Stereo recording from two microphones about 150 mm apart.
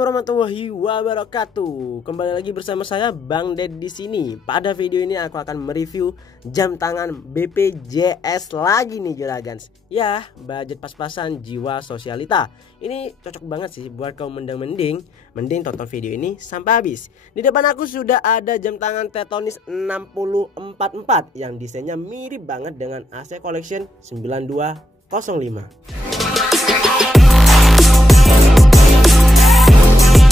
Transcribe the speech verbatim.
Warahmatullahi wabarakatuh. Kembali lagi bersama saya Bang Ded di sini. Pada video ini aku akan mereview jam tangan B P J S lagi nih Juragans. Ya, budget pas-pasan, jiwa sosialita. Ini cocok banget sih buat kaum mending-mending. Mending tonton video ini sampai habis. Di depan aku sudah ada jam tangan Tetonis enam nol empat empat yang desainnya mirip banget dengan A C Collection sembilan dua nol lima.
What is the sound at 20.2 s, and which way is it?
Speech, 30° right (ahead or behind).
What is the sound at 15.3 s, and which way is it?
Speech, 55° left (ahead or behind).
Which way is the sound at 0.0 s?
25° left (ahead or behind).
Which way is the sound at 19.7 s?
5° right (ahead or behind).